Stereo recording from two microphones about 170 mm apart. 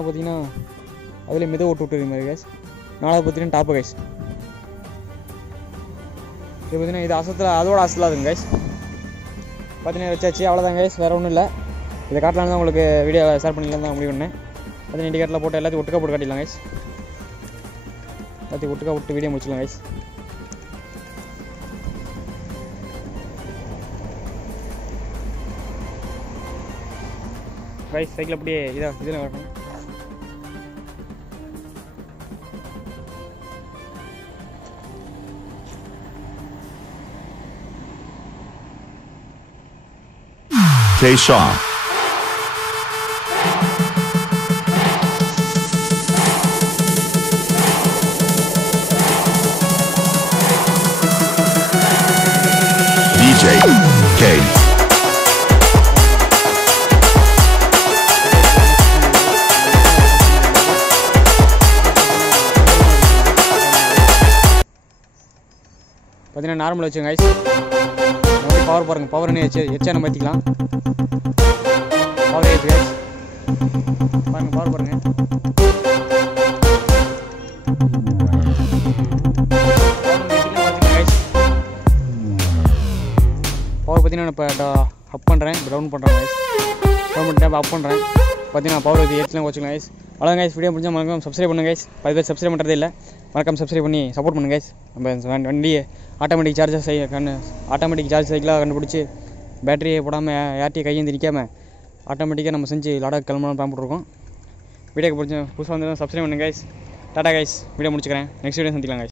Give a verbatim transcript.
பார்த்தீங்கன்னா அதில் மித ஓட்டு விட்டுருக்க மாதிரி கேஸ். நாலாவது பார்த்தீங்கன்னா டாப்பு கைஸ். இது பார்த்தீங்கன்னா இது அசத்தில் அதோட அசலாதுங்க கைஸ். பார்த்தீங்கன்னா வச்சாச்சு, அவ்வளோதான் கைஸ், வேறு ஒன்றும் இல்லை. இதை காட்டலான்னு தான் உங்களுக்கு வீடியோ ஷேர் பண்ணிக்கலாம் தான் முடிவு பண்ணேன். பார்த்தீங்கன்னா இண்டிகேட்டரில் போட்டு எல்லாத்தையும் ஒட்டுக்கா போட்டு காட்டிடலாம் கைஸ். எல்லாத்தையும் ஒட்டுக்கா விட்டு வீடியோ முடிச்சிடலாம் கைஸ். கைஸ் சைக்கிள் அப்படியே இதாக இதில் வரணும். K Shaw. D J K. பார்த்தீங்கன்னா நார்மல் வச்சுங்க கைஸ். பவர் பாருங்க, பவர் என்ன வச்சு எச்சா நம்ம ஏற்றிக்கலாம். பவர் ஏற்று கைஸ் பாருங்க, பவர் பாருங்க. பவர் பார்த்தீங்கன்னா நான் இப்போ அப் பண்ணுறேன், டவுன் பண்ணுறேன் கைஸ். டவுன் பண்ணிட்டு அப் பண்ணுறேன். பார்த்தீங்கன்னா பவர் வச்சு ஏற்றிலாம் வச்சுக்கலாம் கைஸ். அவ்வளோ கைஸ், வீடியோ பிடிச்சா மறக்காம சப்ஸ்கிரைப் பண்ணுங்க கைஸ். பத்து பேர் சப்ஸ்கிரைப் பண்ணுறதே இல்லை, மறக்காம சப்ஸ்கிரைப் பண்ணி சப்போர்ட் பண்ணுங்க கைஸ். நம்ம வண்டியை ஆட்டோமேட்டிக் சார்ஜர் சை கண்ணு ஆட்டோமேட்டிக் சார்ஜ் சைக்கிளாக கண்டுபிடிச்சி பேட்டரியை போடாமல் யார்ட்டையும் கையேந்தி நிற்காமல் ஆட்டோமேட்டிக்காக நம்ம செஞ்சு லாடாக கிளம்பலாம் பிளான் போட்டுருக்கோம். வீடியோக்கு பிடிச்ச புதுசாக வந்து சப்ஸ்கிரைப் பண்ணுங்க கைஸ். டாடா கைஸ், வீடியோ முடிச்சுக்கிறேன். நெக்ஸ்ட் வீடியோ சந்திக்கலாம் கைஸ்.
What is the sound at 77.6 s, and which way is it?
Music, centre (ahead or behind).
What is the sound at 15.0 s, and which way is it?
Speech, 10° right (ahead or behind).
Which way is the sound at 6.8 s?
15° left (ahead or behind).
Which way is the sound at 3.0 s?
35° left (ahead or behind).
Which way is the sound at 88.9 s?
Centre (ahead or behind).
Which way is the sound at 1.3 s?
30° left (ahead or behind).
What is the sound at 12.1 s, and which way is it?
Speech, 15° right (ahead or behind).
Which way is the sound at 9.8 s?
5° right (ahead or behind).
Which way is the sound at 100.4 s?
15° right (ahead or behind).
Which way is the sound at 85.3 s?
Centre (ahead or behind).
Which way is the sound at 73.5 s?
Centre (ahead or behind).